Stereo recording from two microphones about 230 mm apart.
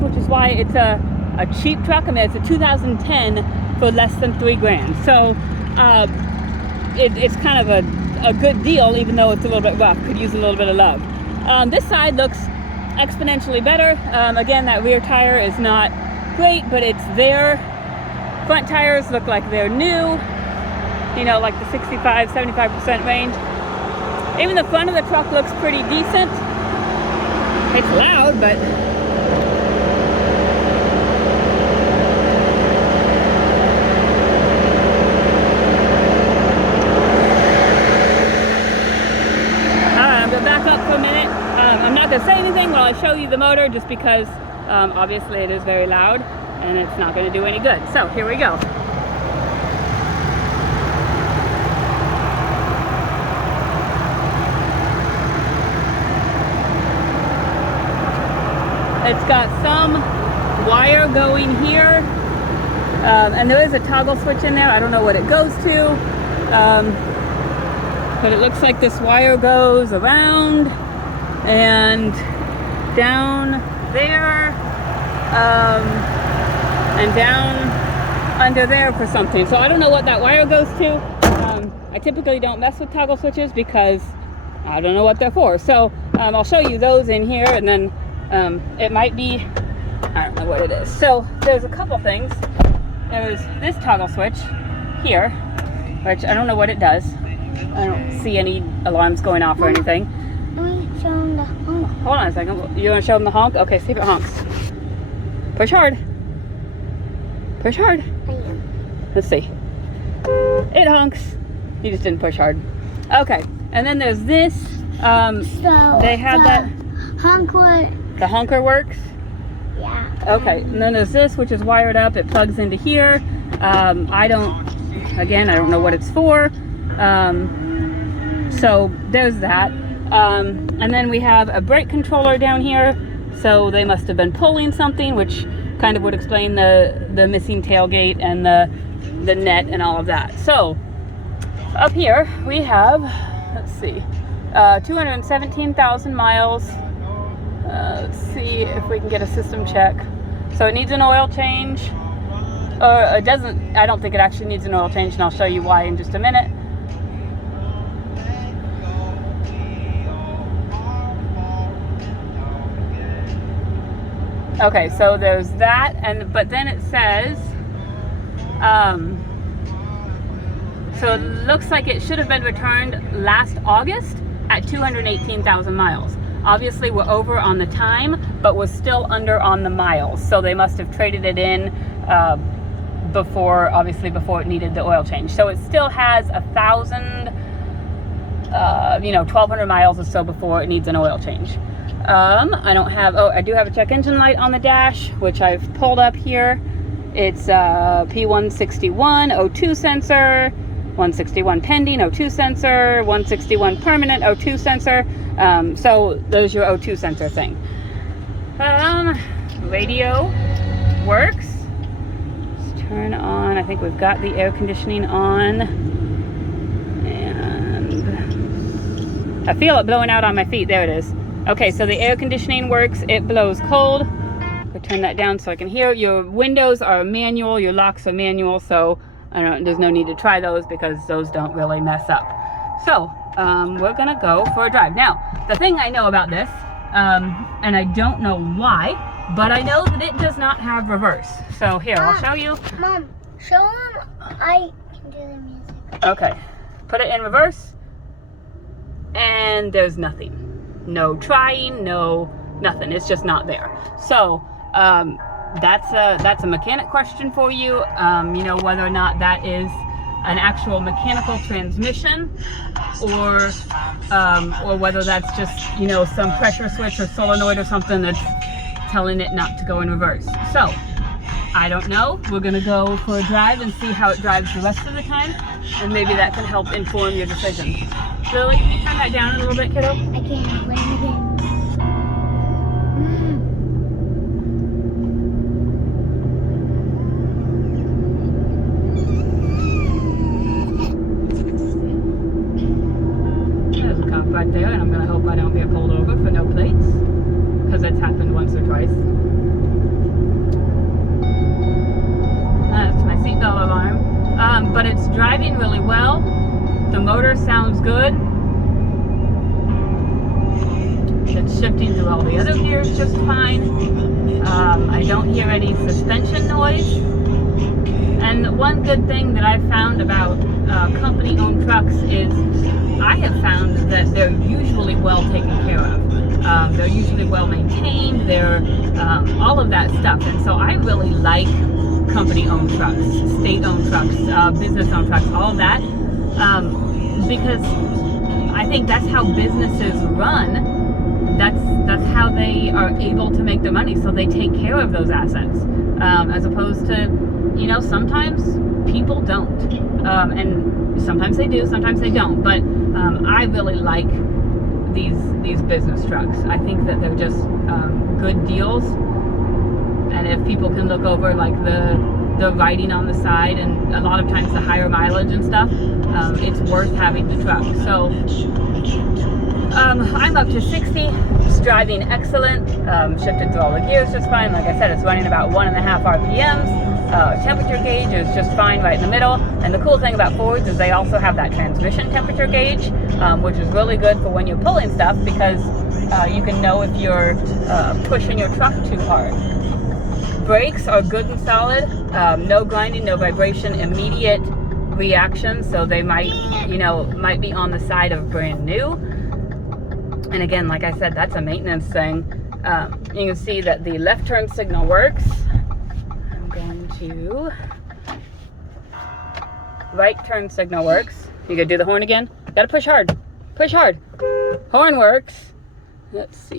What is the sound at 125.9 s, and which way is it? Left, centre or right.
Speech, centre.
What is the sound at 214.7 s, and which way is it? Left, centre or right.
Speech, centre.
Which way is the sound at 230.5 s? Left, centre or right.
Centre.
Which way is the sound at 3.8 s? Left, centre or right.
Right.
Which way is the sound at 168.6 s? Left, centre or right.
Centre.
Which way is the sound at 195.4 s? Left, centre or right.
Centre.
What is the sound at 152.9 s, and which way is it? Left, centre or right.
Speech, right.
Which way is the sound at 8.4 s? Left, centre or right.
Right.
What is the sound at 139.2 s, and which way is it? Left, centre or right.
Speech, centre.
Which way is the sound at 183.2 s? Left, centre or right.
Centre.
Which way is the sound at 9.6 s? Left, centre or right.
Right.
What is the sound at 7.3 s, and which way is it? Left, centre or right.
Speech, right.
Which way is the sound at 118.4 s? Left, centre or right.
Centre.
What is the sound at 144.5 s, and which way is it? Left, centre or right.
Speech, centre.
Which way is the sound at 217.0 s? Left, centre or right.
Centre.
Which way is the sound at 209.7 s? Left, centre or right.
Centre.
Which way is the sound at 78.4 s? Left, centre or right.
Centre.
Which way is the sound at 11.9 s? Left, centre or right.
Right.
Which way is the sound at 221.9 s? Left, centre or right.
Right.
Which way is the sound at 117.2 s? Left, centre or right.
Right.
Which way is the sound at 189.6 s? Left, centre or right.
Centre.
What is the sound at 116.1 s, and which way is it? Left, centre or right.
Speech, right.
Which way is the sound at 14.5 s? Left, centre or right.
Centre.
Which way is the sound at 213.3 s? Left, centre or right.
Right.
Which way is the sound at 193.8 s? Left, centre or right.
Right.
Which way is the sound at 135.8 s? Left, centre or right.
Centre.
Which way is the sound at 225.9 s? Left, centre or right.
Right.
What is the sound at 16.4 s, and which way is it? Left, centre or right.
Speech, centre.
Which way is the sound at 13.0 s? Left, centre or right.
Right.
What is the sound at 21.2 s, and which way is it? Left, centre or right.
Speech, centre.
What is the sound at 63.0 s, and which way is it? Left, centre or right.
Speech, centre.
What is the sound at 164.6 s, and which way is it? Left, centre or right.
Speech, centre.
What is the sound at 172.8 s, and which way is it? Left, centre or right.
Speech, centre.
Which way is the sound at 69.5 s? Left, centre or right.
Centre.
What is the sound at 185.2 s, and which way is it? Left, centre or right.
Speech, centre.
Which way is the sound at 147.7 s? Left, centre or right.
Centre.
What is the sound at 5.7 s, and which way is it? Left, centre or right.
Speech, right.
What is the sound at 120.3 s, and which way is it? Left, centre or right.
Speech, centre.